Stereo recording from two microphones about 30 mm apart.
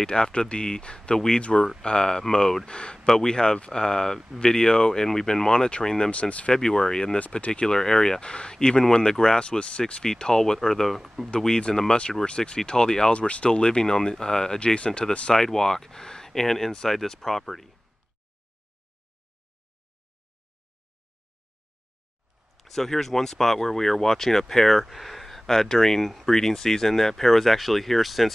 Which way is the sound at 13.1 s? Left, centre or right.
Left.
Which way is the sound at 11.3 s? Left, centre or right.
Left.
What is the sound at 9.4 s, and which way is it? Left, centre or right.
Speech, left.